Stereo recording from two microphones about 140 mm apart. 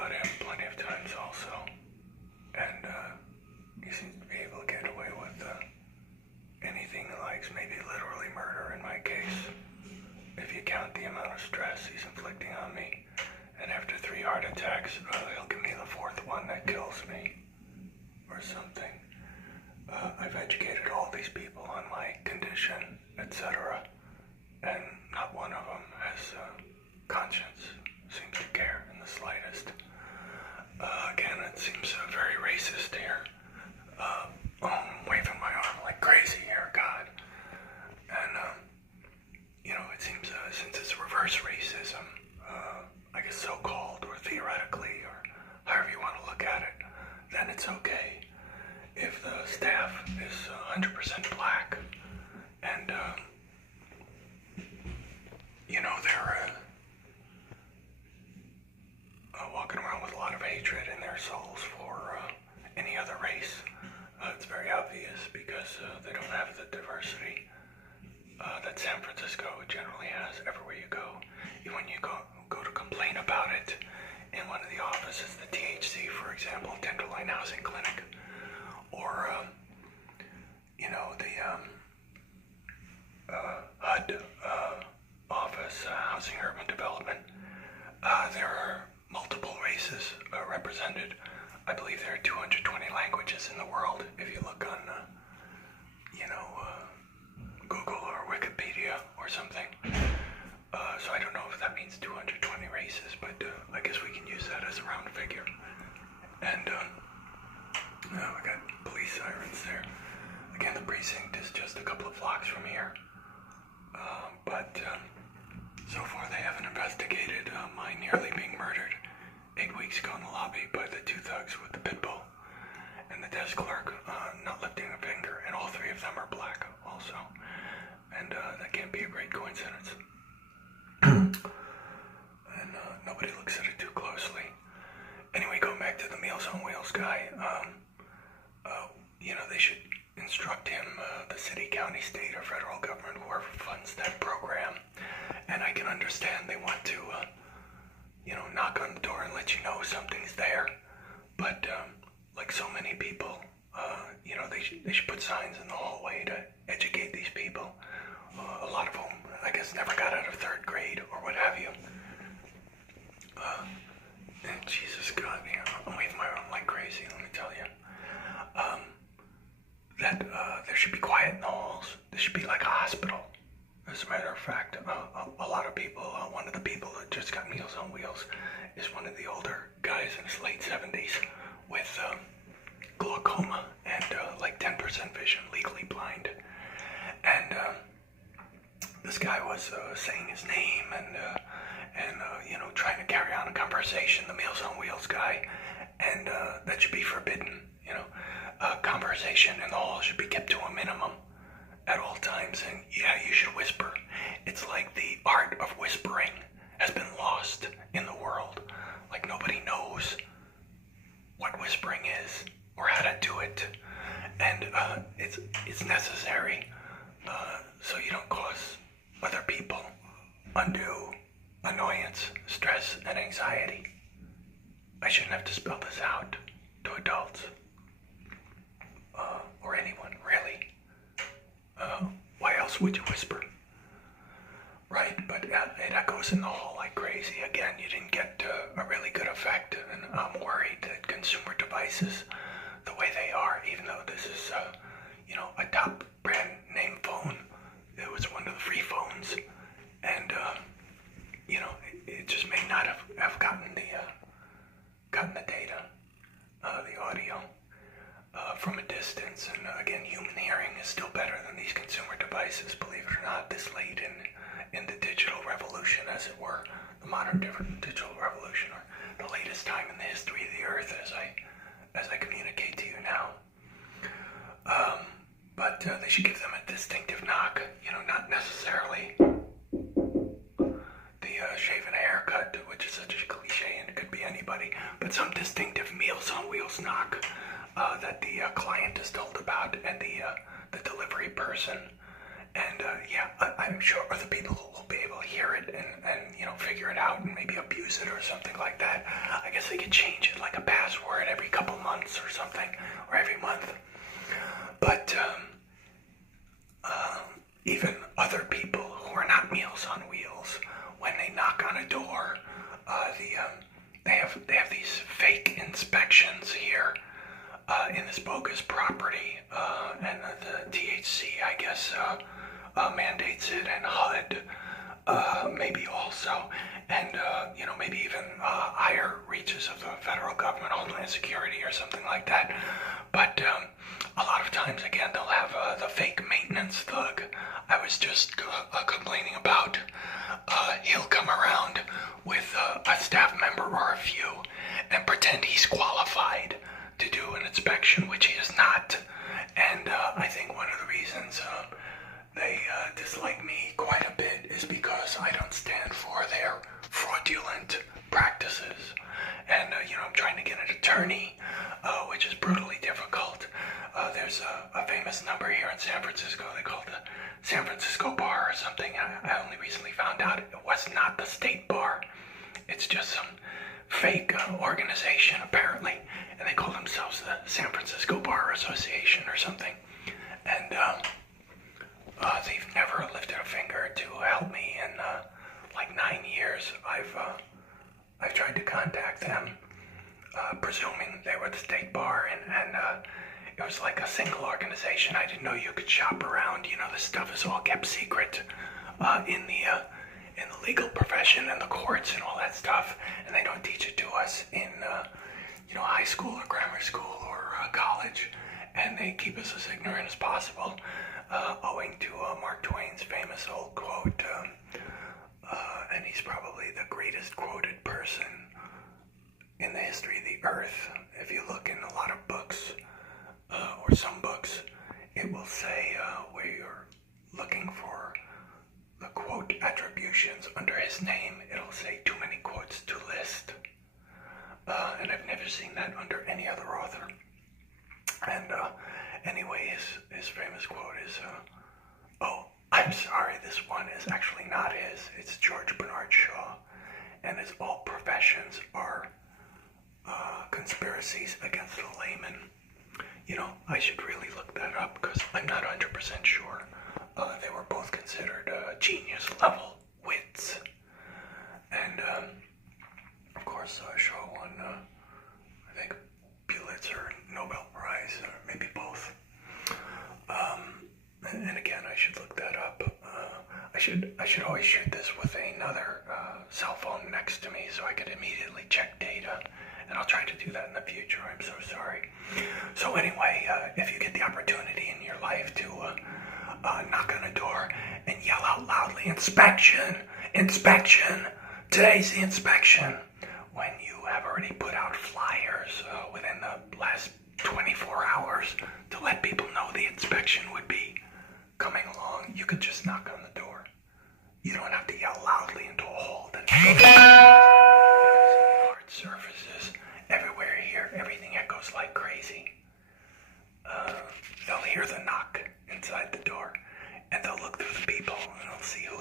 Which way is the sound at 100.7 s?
5° right (ahead or behind).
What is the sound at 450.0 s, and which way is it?
Speech, 35° right (ahead or behind).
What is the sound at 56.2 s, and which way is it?
Whispering, 20° right (ahead or behind).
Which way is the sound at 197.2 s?
5° right (ahead or behind).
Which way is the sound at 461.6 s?
20° right (ahead or behind).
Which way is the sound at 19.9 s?
30° right (ahead or behind).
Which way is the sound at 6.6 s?
15° right (ahead or behind).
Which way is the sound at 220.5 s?
20° right (ahead or behind).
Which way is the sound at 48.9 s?
25° right (ahead or behind).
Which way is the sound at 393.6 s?
10° right (ahead or behind).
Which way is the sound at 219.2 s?
15° right (ahead or behind).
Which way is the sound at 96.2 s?
25° right (ahead or behind).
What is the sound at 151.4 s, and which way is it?
Whispering, centre (ahead or behind).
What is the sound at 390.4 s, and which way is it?
Whispering, 20° right (ahead or behind).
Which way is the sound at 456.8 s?
30° right (ahead or behind).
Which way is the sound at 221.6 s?
25° right (ahead or behind).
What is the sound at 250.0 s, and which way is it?
Whispering, 10° right (ahead or behind).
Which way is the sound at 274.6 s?
25° right (ahead or behind).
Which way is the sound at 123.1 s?
Centre (ahead or behind).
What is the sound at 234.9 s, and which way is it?
Whispering, 30° right (ahead or behind).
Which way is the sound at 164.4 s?
10° right (ahead or behind).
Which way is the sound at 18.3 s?
35° right (ahead or behind).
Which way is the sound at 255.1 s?
20° right (ahead or behind).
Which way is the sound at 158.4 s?
5° right (ahead or behind).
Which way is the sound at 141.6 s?
Centre (ahead or behind).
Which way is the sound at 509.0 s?
10° right (ahead or behind).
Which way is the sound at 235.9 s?
25° right (ahead or behind).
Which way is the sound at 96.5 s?
15° right (ahead or behind).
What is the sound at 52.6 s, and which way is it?
Whispering, centre (ahead or behind).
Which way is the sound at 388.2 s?
30° right (ahead or behind).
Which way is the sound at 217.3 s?
10° right (ahead or behind).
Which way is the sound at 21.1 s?
10° right (ahead or behind).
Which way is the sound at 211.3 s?
Centre (ahead or behind).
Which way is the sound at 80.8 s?
20° right (ahead or behind).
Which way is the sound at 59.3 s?
10° right (ahead or behind).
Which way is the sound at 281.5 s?
15° right (ahead or behind).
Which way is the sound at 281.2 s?
5° right (ahead or behind).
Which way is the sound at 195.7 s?
20° right (ahead or behind).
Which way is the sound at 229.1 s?
25° right (ahead or behind).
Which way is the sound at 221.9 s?
15° right (ahead or behind).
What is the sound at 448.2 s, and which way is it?
Whispering, 20° right (ahead or behind).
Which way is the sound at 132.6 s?
25° right (ahead or behind).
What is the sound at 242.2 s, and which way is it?
Whispering, 5° right (ahead or behind).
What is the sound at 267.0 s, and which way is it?
Whispering, 30° right (ahead or behind).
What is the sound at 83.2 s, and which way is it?
Gasp, 5° right (ahead or behind).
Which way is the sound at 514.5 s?
10° right (ahead or behind).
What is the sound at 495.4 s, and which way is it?
Whispering, 15° right (ahead or behind).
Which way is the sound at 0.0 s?
15° right (ahead or behind).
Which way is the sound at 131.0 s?
35° right (ahead or behind).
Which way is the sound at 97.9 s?
10° right (ahead or behind).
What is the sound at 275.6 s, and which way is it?
Speech, 25° right (ahead or behind).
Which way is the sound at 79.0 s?
10° right (ahead or behind).